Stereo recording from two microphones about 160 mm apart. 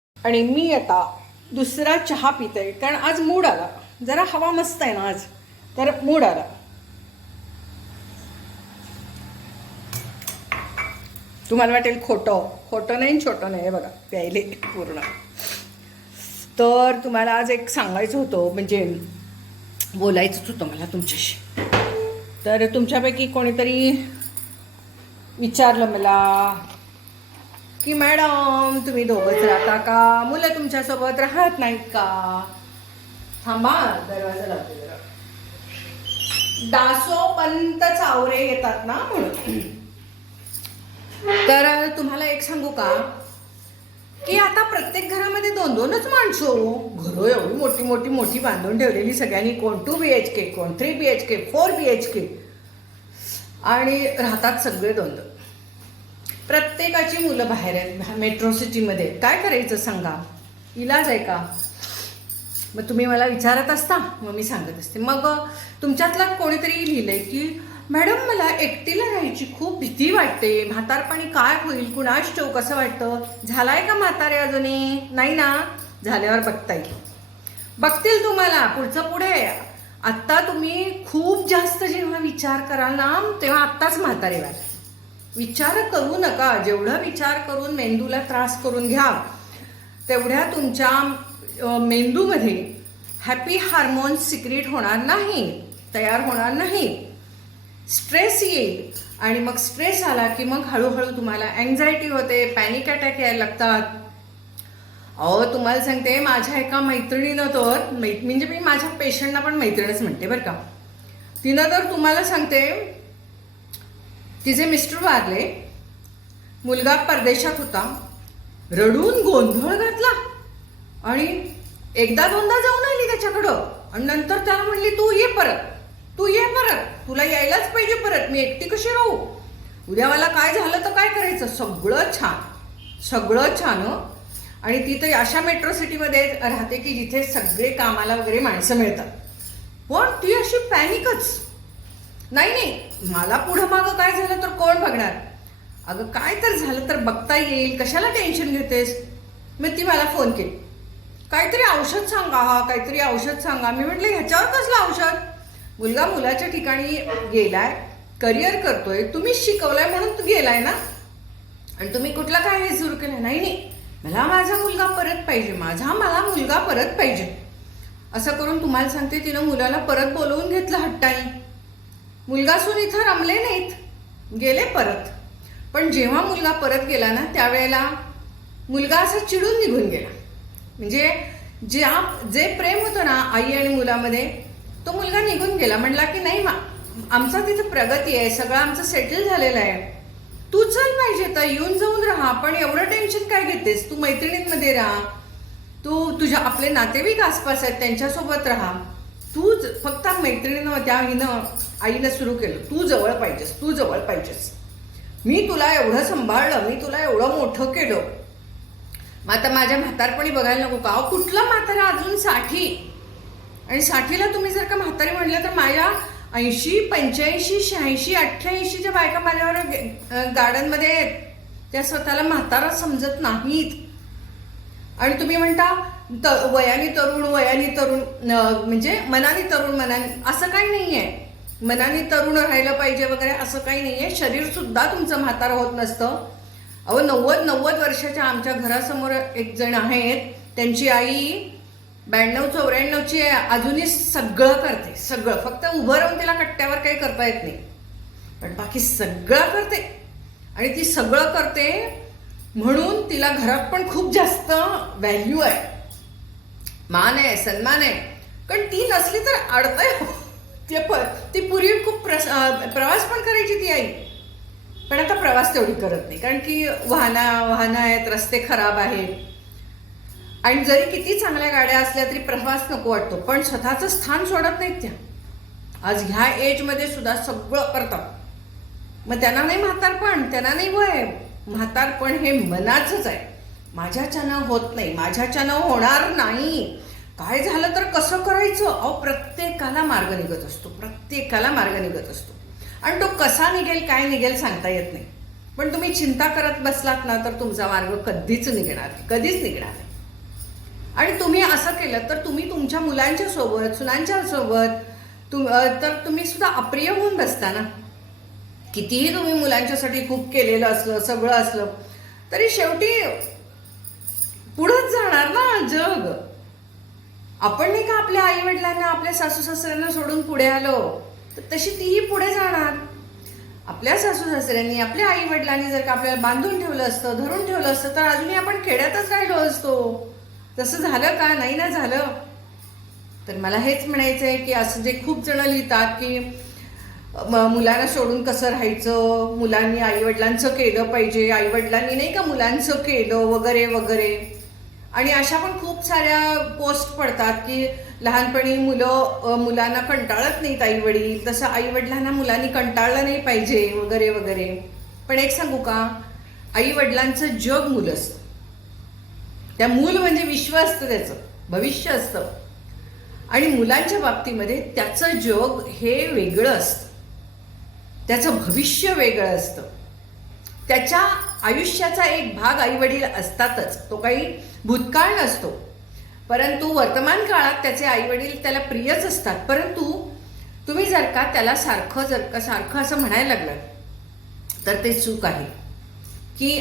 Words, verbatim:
आणि मी आता दुसरा चहा पिते, कारण आज मूड आला, जरा हवा मस्त आहे ना आज, तर मूड आला. तुम्हाला वाटेल खोटं खोटं नाही छोटं नाही, बघा प्यायले पूर्ण. तर तुम्हाला आज एक सांगायचं होतं, म्हणजे बोलायचंच होतं मला तुमच्याशी. तर तुमच्यापैकी कोणीतरी विचारलं मला की मॅडम तुम्ही दोघंच राहता का, मुलं तुमच्यासोबत राहत नाहीत का. थांबा दरवाजा लावते जरा. दासोपंत चावरे येतात ना म्हणून. तर तुम्हाला एक सांगू का की आता प्रत्येक घरामध्ये दोन दोनच माणसं, घरं एवढी मोठी मोठी मोठी बांधून ठेवलेली सगळ्यांनी, कोण टू बी एच के, कोण थ्री बी एच के, फोर बी एच के, आणि राहतात सगळे दोन दोन. प्रत्येकाची मुलं बाहेर आहेत, मेट्रो सिटीमध्ये. काय करायचं सांगा, इलाज आहे का. मग तुम्ही मला विचारत असता, मग मी सांगत असते. मग तुमच्यातला कोणीतरी लिहिलंय की मॅडम मला एकटीला राहायची खूप भीती वाटते, म्हातारपणी काय होईल कुणास ठाऊक कसं वाटतं. झालाय का म्हातारे अजूनही नाही ना, झाल्यावर बघता येईल, बघतील तुम्हाला पुढचं पुढे. आत्ता तुम्ही खूप जास्त जेव्हा विचार कराल ना, तेव्हा आत्ताच म्हातारे व्हाल. विचार करू नका, जेवढा विचार करून मेंदूला त्रास करून घ्या तेवढ्या तुमच्या मेंदूमध्ये हॅपी हार्मोन्स सिक्रेट होणार नाही, तयार होणार नाही. स्ट्रेस येईल, आणि मग स्ट्रेस आला की मग हळूहळू तुम्हाला अँझायटी होते, पॅनिक अटॅक यायला लागतात. अहो तुम्हाला सांगते, माझ्या एका मैत्रिणीनं तर, मै म्हणजे मी माझ्या पेशंटना पण मैत्रीणच म्हणते बरं का, तिनं तर तुम्हाला सांगते, तिचे मिस्टर वारले, मुलगा परदेशात होता, रडून गोंधळ घातला, आणि एकदा दोनदा जाऊन आली त्याच्याकडं, आणि नंतर त्याला म्हणली तू ये परत, तू ये परत, तुला यायलाच पाहिजे परत, मी एकटी कशी राहू, उद्या मला काय झालं तर काय करायचं. सगळं छान, सगळं छान. आणि ती तर अशा मेट्रो सिटीमध्ये राहते की जिथे सगळे कामाला वगैरे माणसं मिळतात, पण ती अशी पॅनिकच, नाही नाही मला पुढं मागं काय झालं तर कोण बघणार. अगं काय तर झालं तर बघता येईल, कशाला टेन्शन घेतेस. मग ती मला फोन केली, काहीतरी औषध सांगा, हा काहीतरी औषध सांगा. मी म्हटलं ह्याच्यावर कसलं औषध, मुलगा मुलाच्या ठिकाणी गेलाय, करिअर करतोय, तुम्ही शिकवलाय म्हणून तू गेलाय ना, आणि तुम्ही कुठला काय हे सुरू केलं. नाही नाही मला माझा मुलगा परत पाहिजे, माझा मला मुलगा परत पाहिजे. असं करून तुम्हाला सांगते, तिनं मुलाला परत बोलवून घेतलं हट्टाने. मुलगा सून इथं रमले नाहीत, गेले परत. पण जेव्हा मुलगा परत गेला ना, त्यावेळेला मुलगा असा चिडून निघून गेला. म्हणजे ज्या जे प्रेम होतं ना आई आणि मुलामध्ये, तो मुलगा निघून गेला. म्हणला की नाही मा आमचा तिथं प्रगती आहे, सगळं आमचं सेटल झालेलं आहे, तू चल पाहिजे तर येऊन जाऊन राहा, पण एवढं टेन्शन काय घेतेस, तू मैत्रिणींमध्ये राहा, तू तुझ्या आपले नातेवाईक आसपास आहेत त्यांच्यासोबत राहा, तू फक्त मैत्रिणीनं त्या हिनं आईनं सुरू केलं, तू जवळ पाहिजेस, तू जवळ पाहिजेस, मी तुला एवढं सांभाळलं, मी तुला एवढं मोठं केलं, मग आता माझ्या म्हातारपणी बघायला नको का? अहो कुठला म्हातारा अजून साठी, आणि साठीला तुम्ही जर का म्हातारी म्हणलं तर माझ्या ऐंशी पंच्याऐंशी शहाऐंशी अठ्ठ्याऐंशीच्या बायका माझ्यावर गार्डन मध्ये आहेत, त्या स्वतःला म्हातारा समजत नाहीत. आणि तुम्ही म्हणता वयाने तरुण वयाने तरुण म्हणजे मनाने तरुण मनाने, असं काही नाहीये. मनाने तरुण राहिलं पाहिजे वगैरे असं काही नाहीये. शरीर सुद्धा तुमचं म्हातारं होत नसतं. अहो नव्वद नव्वद वर्षाच्या आमच्या घरासमोर एक जण आहेत, त्यांची आई ब्याण्णव चौऱ्याण्णवची आहे, अजूनही सगळं करते सगळं. फक्त उभं राहून तिला कट्ट्यावर काही करता येत नाही, पण बाकी सगळं करते. आणि ती सगळं करते म्हणून तिला घरात पण खूप जास्त व्हॅल्यू आहे, मान आहे, सन्मान आहे. कारण ती नसली तर अडतंय. ती पूर्वी खूप प्रवास पण करायची ती आई, पण आता प्रवास तेवढी करत नाही, कारण की वाहना वाहनं आहेत, रस्ते खराब आहेत. आणि जरी किती चांगल्या गाड्या असल्या तरी प्रवास नको वाटतो, पण स्वतःचं स्थान सोडत नाहीत त्या. आज ह्या एजमध्ये सुद्धा सगळं करतात. मग त्यांना नाही म्हातारपण, त्यांना नाही वय. म्हातारपण हे मनाचंच आहे. माझ्याच्यानं होत नाही, माझ्याच्यानं होणार नाही, काय झालं तर कसं करायचं. अहो प्रत्येकाला मार्ग निघत असतो, प्रत्येकाला मार्ग निघत असतो. आणि तो कसा निघेल काय निघेल सांगता येत नाही. पण तुम्ही चिंता करत बसलात ना तर तुमचा मार्ग कधीच निघणार नाही, कधीच निघणार नाही. आणि तुम्ही असं केलं तर तुम्ही तुमच्या मुलांच्या सोबत सुनांच्या सोबत तुम तर तुम्ही सुद्धा अप्रिय होऊन बसता ना. कितीही तुम्ही मुलांच्यासाठी खूप केलेलं असलं सगळं असलं तरी शेवटी पुढंच जाणार ना जग. आपण नाही का आपल्या आई वडिलांना आपल्या सासू सासऱ्यांना सोडून पुढे आलो, तर तशी तीही पुढे जाणार. आपल्या सासू सासऱ्यांनी आपल्या आई वडिलांनी जर का आपल्याला बांधून ठेवलं असतं, धरून ठेवलं असतं, तर अजूनही आपण खेड्यातच राहिलो असतो. तसं झालं का? नाही ना झालं. तर मला हेच म्हणायचं आहे की असं जे खूप जण लिहितात की मुलांना सोडून कसं राहायचं, मुलांनी आईवडिलांचं केलं पाहिजे, आईवडिलांनी नाही का मुलांचं केलं वगैरे वगैरे. आणि अशा पण खूप साऱ्या पोस्ट पडतात की लहानपणी मुलं मुलांना कंटाळत नाहीत आईवडील, तसं आईवडिलांना मुलांनी कंटाळलं नाही पाहिजे वगैरे वगैरे. पण एक सांगू का, आईवडिलांचं जग मूल असतं. त्या मूल म्हणजे विश्व असतं, त्याचं भविष्य असतं. आणि मुलांच्या बाबतीमध्ये त्याचं जग हे वेगळं असतं, त्याचं भविष्य वेगळं असतं. त्याच्या आयुष्याचा एक भाग आईवडील असतातच, तो काही भूतकाळ नसतो. परंतु वर्तमान काळात त्याचे आईवडील त्याला प्रियच असतात. परंतु तुम्ही जर का त्याला सारखं जर का सारखं असं म्हणायला लागलात तर ते चूक आहे. की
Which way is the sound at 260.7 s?
20° left (ahead or behind).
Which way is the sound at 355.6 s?
20° left (ahead or behind).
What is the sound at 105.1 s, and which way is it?
A man's voice, 15° left (ahead or behind).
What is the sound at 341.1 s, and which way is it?
A woman's voice, 20° left (ahead or behind).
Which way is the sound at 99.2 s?
20° left (ahead or behind).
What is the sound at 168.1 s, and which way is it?
A woman's voice, 20° left (ahead or behind).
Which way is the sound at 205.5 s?
20° left (ahead or behind).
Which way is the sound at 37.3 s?
25° left (ahead or behind).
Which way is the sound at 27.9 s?
20° left (ahead or behind).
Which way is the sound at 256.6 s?
15° left (ahead or behind).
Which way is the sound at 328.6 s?
20° left (ahead or behind).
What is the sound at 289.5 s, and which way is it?
A woman's voice, 20° left (ahead or behind).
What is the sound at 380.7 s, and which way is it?
A woman's voice, 20° left (ahead or behind).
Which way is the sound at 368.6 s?
20° left (ahead or behind).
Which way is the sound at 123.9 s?
20° left (ahead or behind).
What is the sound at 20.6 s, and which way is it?
A woman's voice, 20° left (ahead or behind).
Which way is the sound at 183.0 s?
20° left (ahead or behind).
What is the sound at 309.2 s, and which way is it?
A woman's voice, 20° left (ahead or behind).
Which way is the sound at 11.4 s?
20° left (ahead or behind).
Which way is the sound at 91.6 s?
15° left (ahead or behind).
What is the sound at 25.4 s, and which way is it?
A woman's voice, 35° left (ahead or behind).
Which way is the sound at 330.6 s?
20° left (ahead or behind).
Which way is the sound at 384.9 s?
Centre (ahead or behind).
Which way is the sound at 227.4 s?
20° left (ahead or behind).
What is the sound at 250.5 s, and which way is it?
A woman's voice, 20° left (ahead or behind).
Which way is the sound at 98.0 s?
20° left (ahead or behind).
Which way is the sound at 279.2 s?
20° left (ahead or behind).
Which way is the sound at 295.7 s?
20° left (ahead or behind).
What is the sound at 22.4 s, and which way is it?
A woman's voice, 25° left (ahead or behind).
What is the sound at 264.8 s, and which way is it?
A woman's voice, 20° left (ahead or behind).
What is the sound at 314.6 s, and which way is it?
A woman's voice, 20° left (ahead or behind).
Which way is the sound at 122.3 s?
20° left (ahead or behind).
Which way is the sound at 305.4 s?
20° left (ahead or behind).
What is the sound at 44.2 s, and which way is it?
Speech, 20° left (ahead or behind).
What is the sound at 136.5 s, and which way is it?
A woman's voice, 20° left (ahead or behind).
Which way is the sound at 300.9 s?
20° left (ahead or behind).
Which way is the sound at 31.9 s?
40° left (ahead or behind).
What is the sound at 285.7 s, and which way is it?
A woman's voice, 20° left (ahead or behind).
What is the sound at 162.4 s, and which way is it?
A woman's voice, 20° left (ahead or behind).